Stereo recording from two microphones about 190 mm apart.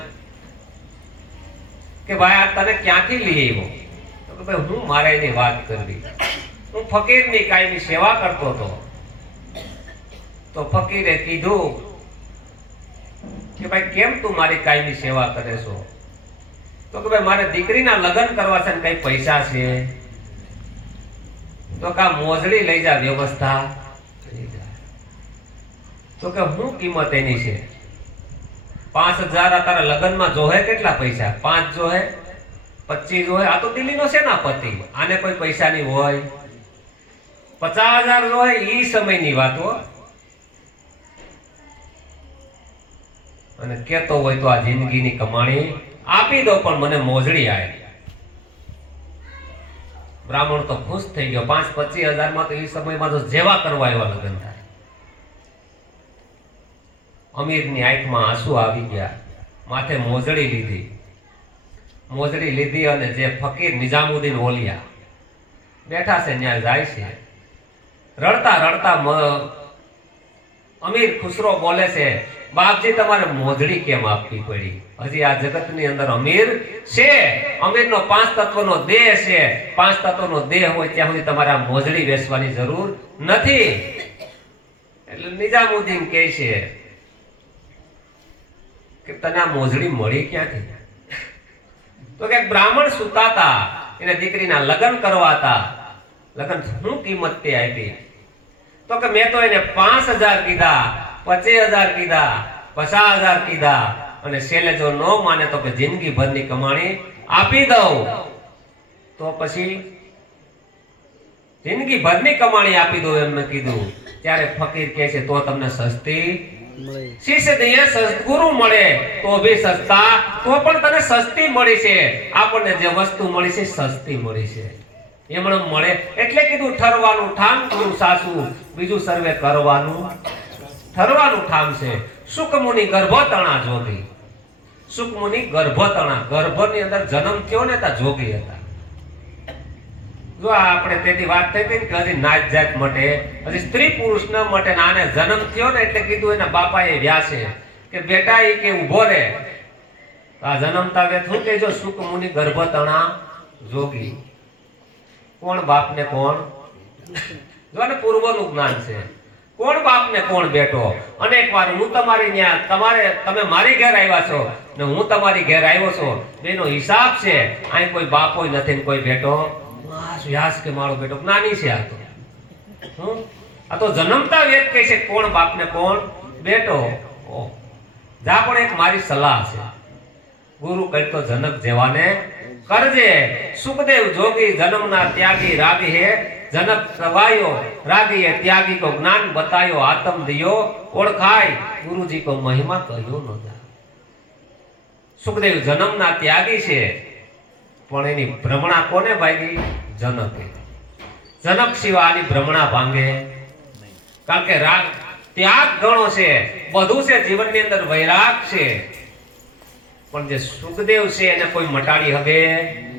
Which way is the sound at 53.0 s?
10° left (ahead or behind).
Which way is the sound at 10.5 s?
10° left (ahead or behind).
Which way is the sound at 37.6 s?
10° left (ahead or behind).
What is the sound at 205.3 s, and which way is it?
A man's voice, 10° left (ahead or behind).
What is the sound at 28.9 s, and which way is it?
A man's voice, 10° left (ahead or behind).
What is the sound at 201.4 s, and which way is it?
A man's voice, 10° left (ahead or behind).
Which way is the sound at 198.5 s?
10° left (ahead or behind).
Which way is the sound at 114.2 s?
10° left (ahead or behind).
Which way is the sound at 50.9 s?
10° left (ahead or behind).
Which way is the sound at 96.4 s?
10° left (ahead or behind).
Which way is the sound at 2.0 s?
10° left (ahead or behind).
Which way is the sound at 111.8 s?
10° left (ahead or behind).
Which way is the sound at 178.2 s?
10° left (ahead or behind).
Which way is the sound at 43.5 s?
10° left (ahead or behind).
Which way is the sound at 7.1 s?
10° left (ahead or behind).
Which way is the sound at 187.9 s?
10° left (ahead or behind).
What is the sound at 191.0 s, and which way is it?
A man's voice, 10° left (ahead or behind).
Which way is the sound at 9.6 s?
65° right (ahead or behind).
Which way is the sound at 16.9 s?
10° left (ahead or behind).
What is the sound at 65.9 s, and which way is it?
A man's voice, 10° left (ahead or behind).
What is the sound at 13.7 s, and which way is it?
A man's voice, 10° left (ahead or behind).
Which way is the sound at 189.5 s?
10° left (ahead or behind).